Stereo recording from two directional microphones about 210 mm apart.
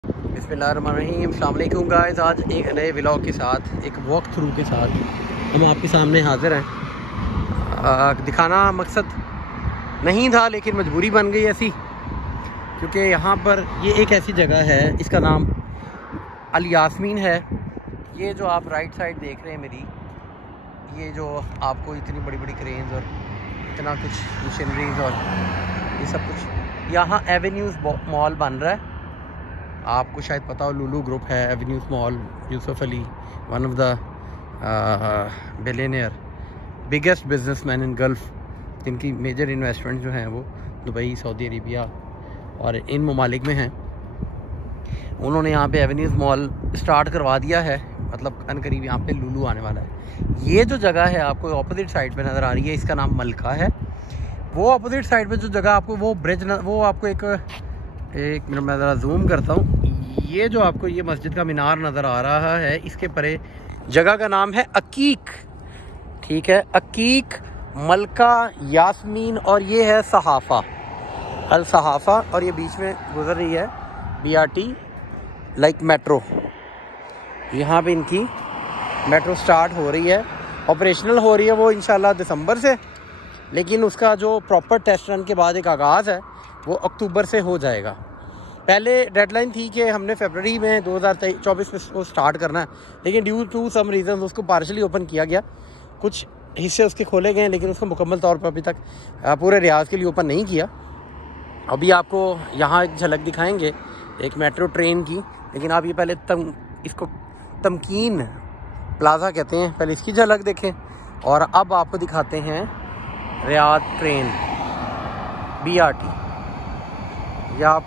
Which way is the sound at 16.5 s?
20° left (ahead or behind).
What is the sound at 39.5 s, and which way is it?
Speech, 15° left (ahead or behind).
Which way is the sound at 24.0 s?
15° left (ahead or behind).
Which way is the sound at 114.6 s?
30° left (ahead or behind).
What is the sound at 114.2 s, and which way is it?
Speech, 45° left (ahead or behind).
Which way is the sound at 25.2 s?
45° left (ahead or behind).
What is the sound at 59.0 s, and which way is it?
Speech, centre (ahead or behind).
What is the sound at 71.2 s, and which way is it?
Speech, 30° left (ahead or behind).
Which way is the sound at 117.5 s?
10° left (ahead or behind).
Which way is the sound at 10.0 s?
15° left (ahead or behind).